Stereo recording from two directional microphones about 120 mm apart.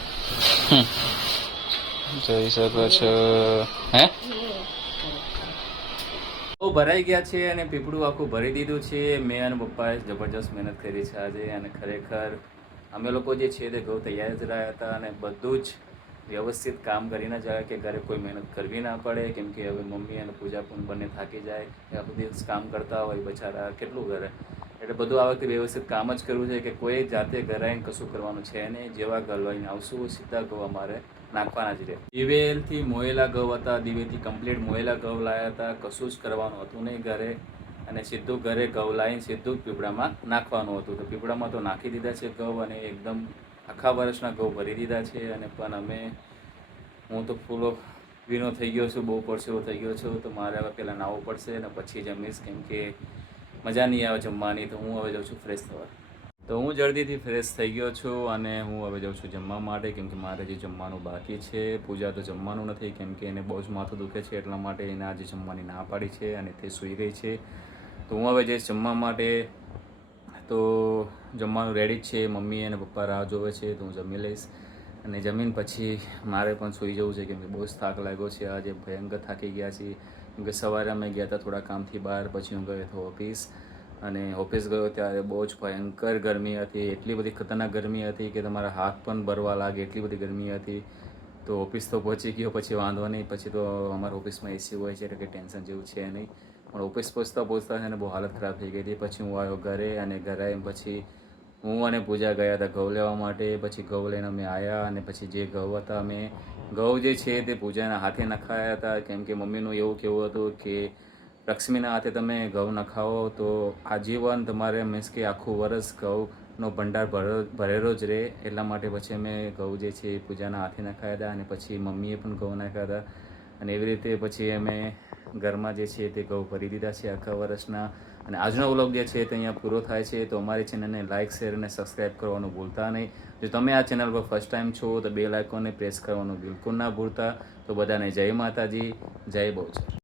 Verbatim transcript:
જોઈ શકો છો હે ભરાઈ ગયા છે અને પીપળું આખું ભરી દીધું છે. મેં અને પપ્પાએ જબરજસ્ત મહેનત કરી છે આજે અને ખરેખર અમે લોકો જે છે તે ઘઉં તૈયાર જ રહ્યા હતા અને બધું જ વ્યવસ્થિત કામ કરીને જાય કે ઘરે કોઈ મહેનત કરવી ના પડે, કેમ કે હવે મમ્મી અને પૂજા પણ બંને થાકી જાય, આખો દિવસ કામ કરતા હોય બચારા કેટલું કરે, એટલે બધું આ વખતે વ્યવસ્થિત કામ જ કરવું છે કે કોઈ જાતે ઘરે આવીને કશું કરવાનું છે નહીં. જેવા ઘર લઈને આવશું સીધા ઘઉં અમારે નાખવાના જ રહે. દિવેલથી મોયેલા ઘઉં હતા, દિવેલથી કમ્પ્લીટ મોયેલા ઘઉં લાવ્યા હતા, કશું જ કરવાનું હતું નહીં ઘરે, અને સીધું ઘરે ઘઉં લાવીને સીધું પીપળામાં નાખવાનું હતું. તો પીપળામાં તો નાખી દીધા છે ઘઉં અને એકદમ આખા વર્ષના ઘઉં ભરી દીધા છે. અને પણ અમે હું તો ફૂલો ભીનો થઈ ગયો છું, બહુ પરસેવો થઈ ગયો છું, તો મારે હવે પહેલાં નાહવું પડશે અને પછી જમીશ, કેમ કે મજા નહીં આવે જમવાની. તો હું હવે જાઉં છું ફ્રેશ થવા. તો હું જલ્દીથી ફ્રેશ થઈ ગયો છું અને હું હવે જાઉં છું જમવા માટે, કેમ કે મારે જે જમવાનું બાકી છે. પૂજા તો જમવાનું નથી, કેમ કે એને બહુ જ માથું દુખે છે, એટલા માટે એને આજે જમવાની ના પાડી છે અને તે સૂઈ ગઈ છે. તો હું હવે જઈશ જમવા માટે. તો જમવાનું રેડી જ છે, મમ્મી અને પપ્પા રાહ જોવે છે, તો હું જમી લઈશ અને જમીન પછી મારે પણ સૂઈ જવું છે, કેમ કે બહુ જ થાક લાગ્યો છે આજે, ભયંકર થાકી ગયા છીએ. કેમ કે સવારે અમે ગયા હતા થોડા કામથી બહાર, પછી હું ગયો હતો ઓફિસ અને ઓફિસ ગયો ત્યારે બહુ જ ભયંકર ગરમી હતી, એટલી બધી ખતરનાક ગરમી હતી કે તમારા હાથ પણ ભરવા લાગે એટલી બધી ગરમી હતી. તો ઓફિસ તો પહોંચી ગયો, પછી વાંધો નહીં, પછી તો અમારા ઓફિસમાં એસી હોય છે એટલે કંઈ ટેન્શન જેવું છે નહીં, પણ ઓફિસ પહોંચતા પહોંચતા છે ને બહુ હાલત ખરાબ થઈ ગઈ હતી. પછી હું આવ્યો ઘરે અને ઘરે આવીને પછી હું અને પૂજા ગયા હતા ઘઉં લેવા માટે. પછી ઘઉં લઈને અમે આવ્યા અને પછી જે ઘઉં હતા અમે ઘઉં જે છે તે પૂજાના હાથે નખાયા હતા, કેમ કે મમ્મીનું એવું કહેવું હતું કે લક્ષ્મીના હાથે તમે ઘઉં નખાવો તો આજીવન તમારે મીન્સ કે આખું વરસ ઘઉંનો ભંડાર ભરેલો જ રહે, એટલા માટે પછી અમે ઘઉં જે છે પૂજાના હાથે નખાયા હતા અને પછી મમ્મીએ પણ ઘઉં નાખ્યા હતા. અને એવી રીતે પછી અમે ઘરમાં જે છે તે ઘઉં ભરી દીધા છે આખા વર્ષના. અને આજનો વ્લોગ જે છે તે અહીંયા પૂરો થાય છે. તો અમારી ચેનલને લાઇક શેર અને સબસ્ક્રાઈબ કરવાનું ભૂલતા નહીં. જો તમે આ ચેનલ પર ફર્સ્ટ ટાઈમ છો તો બેલ આઇકોનને પ્રેસ કરવાનું બિલકુલ ના ભૂલતા. તો બધાને જય માતાજી, જય બહુચર.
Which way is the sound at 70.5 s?
35° right (ahead or behind).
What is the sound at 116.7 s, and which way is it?
Speech, 30° right (ahead or behind).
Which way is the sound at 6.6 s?
25° right (ahead or behind).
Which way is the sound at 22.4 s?
25° right (ahead or behind).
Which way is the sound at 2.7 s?
Centre (ahead or behind).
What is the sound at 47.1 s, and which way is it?
Speech, 30° right (ahead or behind).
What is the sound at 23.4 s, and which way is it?
Speech, 25° right (ahead or behind).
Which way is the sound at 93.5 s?
30° right (ahead or behind).